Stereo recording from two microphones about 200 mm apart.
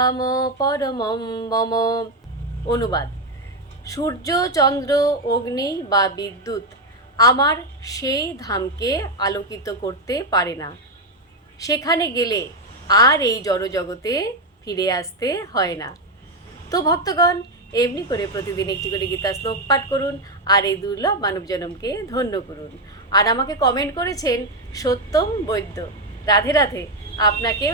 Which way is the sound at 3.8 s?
15° left (ahead or behind).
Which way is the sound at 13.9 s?
15° left (ahead or behind).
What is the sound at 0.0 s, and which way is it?
Music, 20° left (ahead or behind).